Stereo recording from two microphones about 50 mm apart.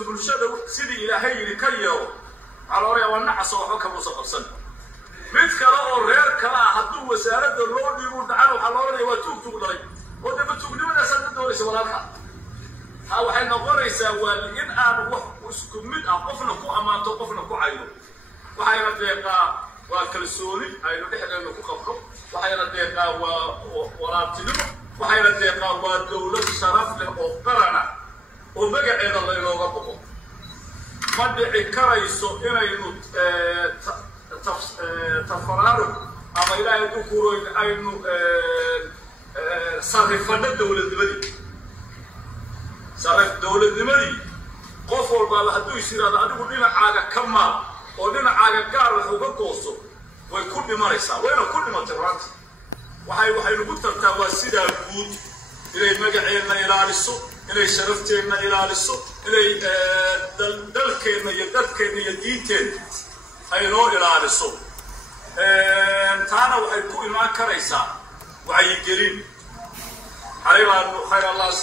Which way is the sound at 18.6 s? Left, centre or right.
Left.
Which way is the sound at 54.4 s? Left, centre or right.
Centre.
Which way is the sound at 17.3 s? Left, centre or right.
Centre.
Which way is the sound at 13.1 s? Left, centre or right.
Left.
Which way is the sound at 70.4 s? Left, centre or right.
Centre.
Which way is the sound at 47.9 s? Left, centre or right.
Left.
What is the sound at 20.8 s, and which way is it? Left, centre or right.
A man's voice, centre.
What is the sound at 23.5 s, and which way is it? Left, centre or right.
A man's voice, centre.